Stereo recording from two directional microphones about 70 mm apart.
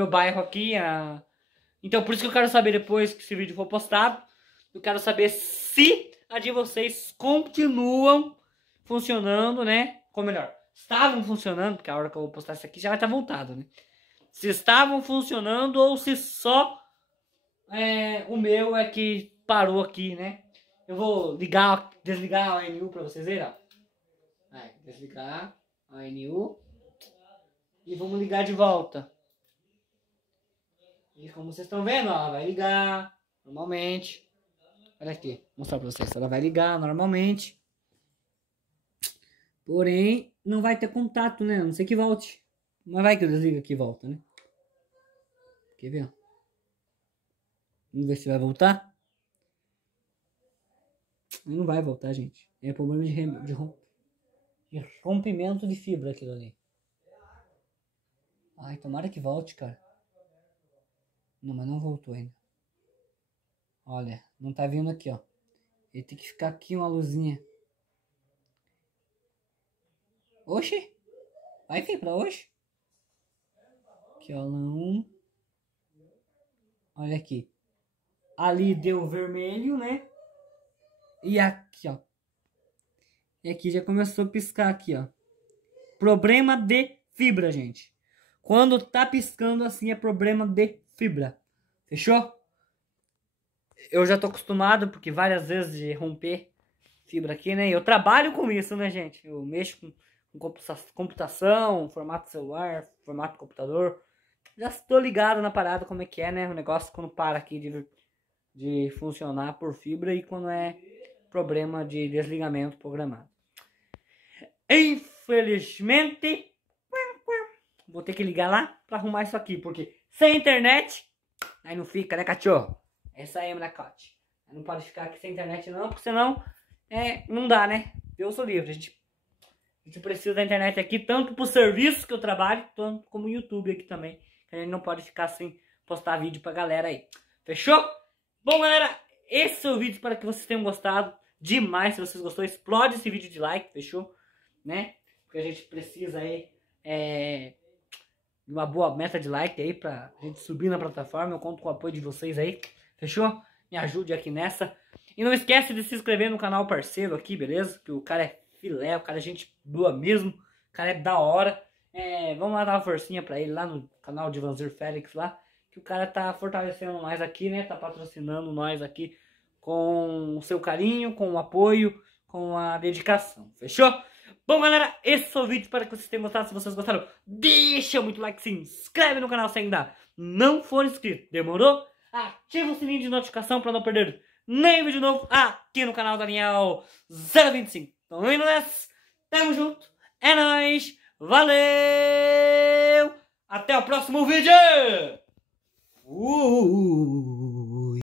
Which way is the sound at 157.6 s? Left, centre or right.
Right.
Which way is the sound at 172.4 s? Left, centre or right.
Right.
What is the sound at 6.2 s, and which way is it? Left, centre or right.
Speech, centre.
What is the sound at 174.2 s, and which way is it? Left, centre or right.
Speech, right.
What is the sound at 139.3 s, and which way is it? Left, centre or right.
Speech, right.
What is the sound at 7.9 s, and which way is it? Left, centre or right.
Speech, right.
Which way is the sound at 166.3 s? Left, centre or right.
Right.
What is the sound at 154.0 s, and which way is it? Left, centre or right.
Speech, centre.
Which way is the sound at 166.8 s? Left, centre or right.
Right.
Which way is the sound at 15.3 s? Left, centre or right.
Right.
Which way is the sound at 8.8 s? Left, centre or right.
Right.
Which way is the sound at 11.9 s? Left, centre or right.
Right.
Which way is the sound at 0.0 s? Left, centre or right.
Centre.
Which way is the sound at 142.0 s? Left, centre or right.
Right.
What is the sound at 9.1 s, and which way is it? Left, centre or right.
Speech, right.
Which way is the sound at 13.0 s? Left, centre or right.
Centre.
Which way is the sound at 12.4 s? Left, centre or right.
Right.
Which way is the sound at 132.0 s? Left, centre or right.
Right.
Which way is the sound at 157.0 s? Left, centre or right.
Right.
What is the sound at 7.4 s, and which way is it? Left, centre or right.
Speech, right.